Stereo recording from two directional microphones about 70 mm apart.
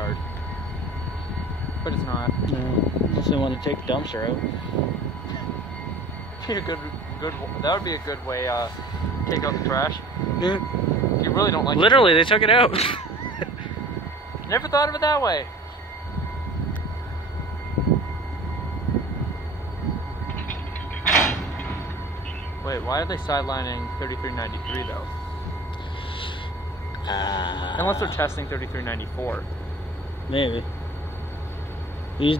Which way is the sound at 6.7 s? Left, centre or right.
Left.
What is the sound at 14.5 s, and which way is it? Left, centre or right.
Speech, left.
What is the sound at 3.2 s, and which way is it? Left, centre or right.
Speech, left.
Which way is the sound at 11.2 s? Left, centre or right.
Left.